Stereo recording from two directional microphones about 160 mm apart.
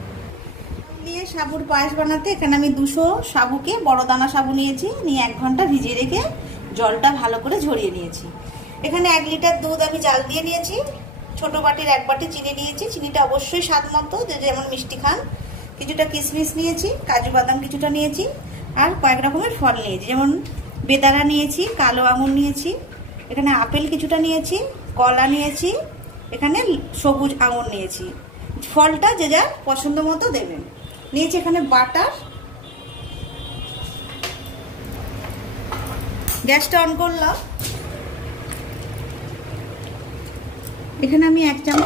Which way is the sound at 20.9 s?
45° right (ahead or behind).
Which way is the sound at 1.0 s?
75° right (ahead or behind).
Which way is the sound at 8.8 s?
55° right (ahead or behind).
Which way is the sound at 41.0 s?
90° left.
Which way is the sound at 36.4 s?
70° left (ahead or behind).